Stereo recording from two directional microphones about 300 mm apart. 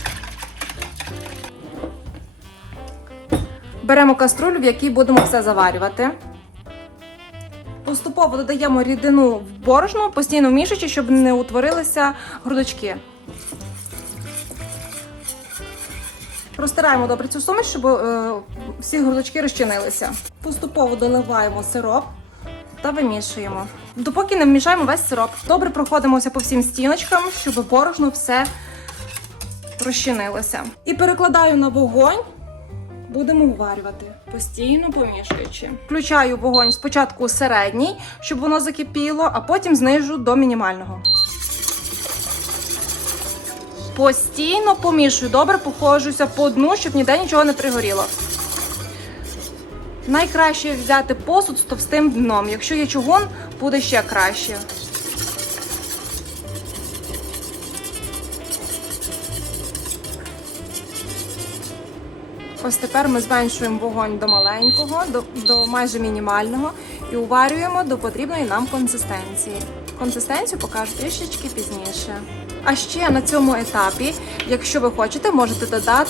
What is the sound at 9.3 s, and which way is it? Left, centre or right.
Speech, centre.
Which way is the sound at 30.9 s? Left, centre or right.
Centre.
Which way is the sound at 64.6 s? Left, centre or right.
Centre.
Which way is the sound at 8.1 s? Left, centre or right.
Centre.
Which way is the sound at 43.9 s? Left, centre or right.
Centre.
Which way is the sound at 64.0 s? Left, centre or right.
Centre.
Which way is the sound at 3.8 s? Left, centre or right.
Centre.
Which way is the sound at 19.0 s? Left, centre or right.
Centre.